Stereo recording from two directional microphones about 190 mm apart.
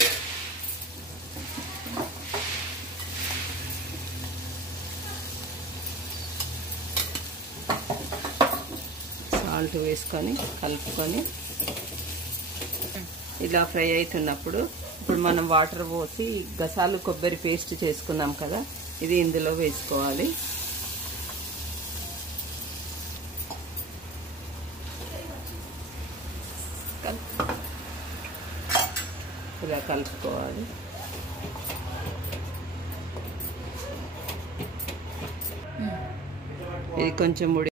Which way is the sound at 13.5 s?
45° right (ahead or behind).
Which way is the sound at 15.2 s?
30° right (ahead or behind).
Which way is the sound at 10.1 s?
40° right (ahead or behind).